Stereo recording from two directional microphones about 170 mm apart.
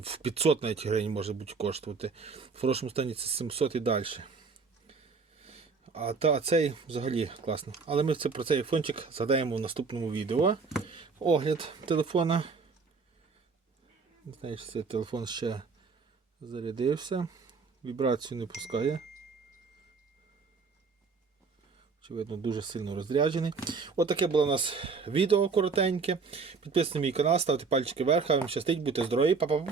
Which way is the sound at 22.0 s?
25° right (ahead or behind).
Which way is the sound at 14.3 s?
30° right (ahead or behind).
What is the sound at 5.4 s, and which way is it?
Speech, 35° right (ahead or behind).